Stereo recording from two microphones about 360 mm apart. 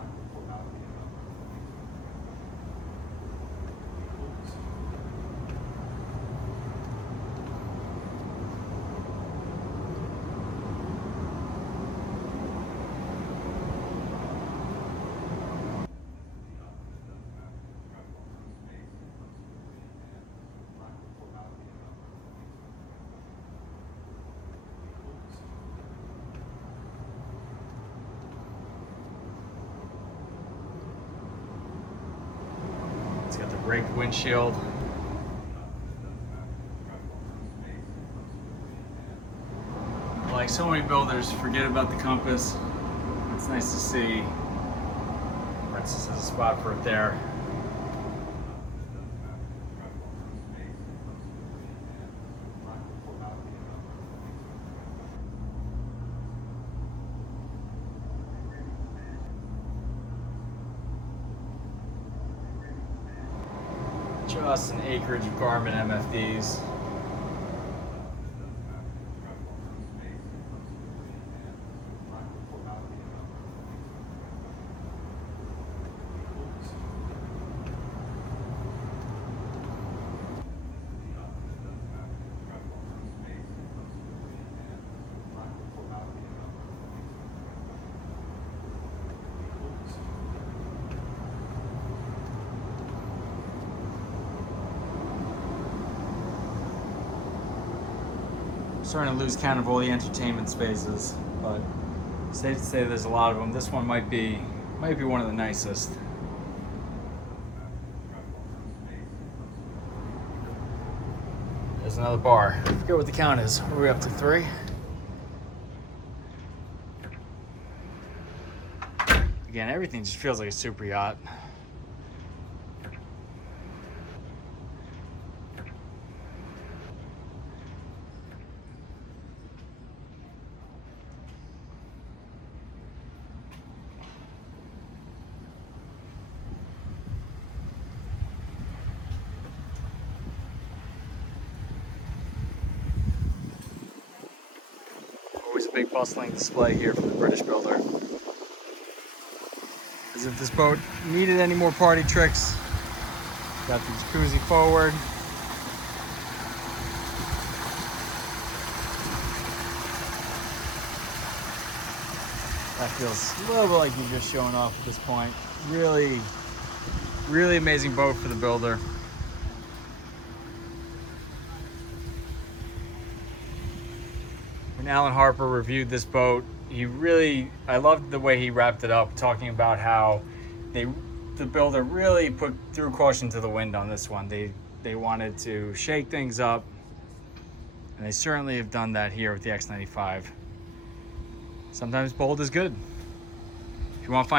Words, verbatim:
Raked windshield. Like so many builders forget about the compass. It's nice to see. For instance, there's a spot for it there. Just an acreage of Garmin M F Ds. Starting to lose count of all the entertainment spaces, but safe to say there's a lot of them. This one might be might be one of the nicest. There's another bar. I forget what the count is. What are we up to, three? Again, everything just feels like a super yacht. A big bustling display here from the British builder. As if this boat needed any more party tricks. Got the jacuzzi forward. That feels a little bit like you're just showing off at this point. Really, really amazing boat for the builder. When Alan Harper reviewed this boat, he really, I loved the way he wrapped it up, talking about how they, the builder really put threw caution to the wind on this one. They, they wanted to shake things up, and they certainly have done that here with the X ninety-five. Sometimes bold is good. If you want to find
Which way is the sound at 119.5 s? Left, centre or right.
Centre.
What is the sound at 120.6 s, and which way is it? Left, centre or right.
Speech, centre.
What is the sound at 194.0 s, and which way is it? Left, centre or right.
Speech, centre.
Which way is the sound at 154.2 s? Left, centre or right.
Centre.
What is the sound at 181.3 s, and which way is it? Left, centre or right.
Speech, centre.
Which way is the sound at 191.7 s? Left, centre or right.
Centre.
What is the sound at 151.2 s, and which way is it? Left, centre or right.
Speech, centre.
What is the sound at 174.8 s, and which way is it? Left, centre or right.
Speech, centre.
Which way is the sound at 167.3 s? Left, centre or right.
Centre.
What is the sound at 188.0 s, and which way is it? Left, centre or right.
Speech, centre.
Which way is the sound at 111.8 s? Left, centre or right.
Centre.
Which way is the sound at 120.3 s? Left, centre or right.
Right.